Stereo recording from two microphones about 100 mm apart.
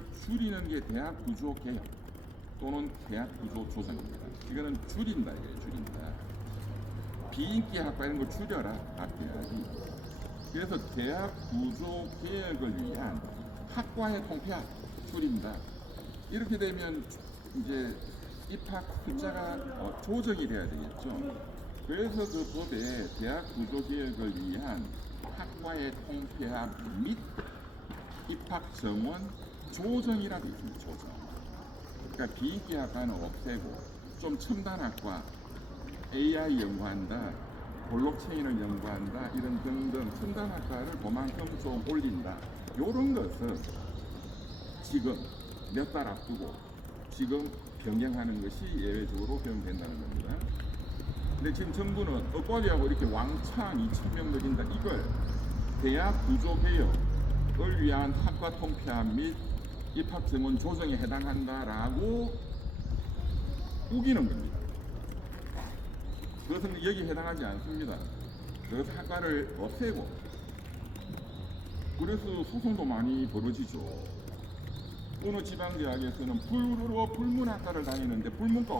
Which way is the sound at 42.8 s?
30° right (ahead or behind).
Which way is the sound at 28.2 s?
45° right (ahead or behind).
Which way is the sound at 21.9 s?
35° right (ahead or behind).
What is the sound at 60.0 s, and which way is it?
Speech, 40° right (ahead or behind).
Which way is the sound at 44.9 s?
40° right (ahead or behind).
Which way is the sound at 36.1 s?
45° right (ahead or behind).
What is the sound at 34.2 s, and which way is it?
Speech, 55° right (ahead or behind).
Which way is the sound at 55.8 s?
35° right (ahead or behind).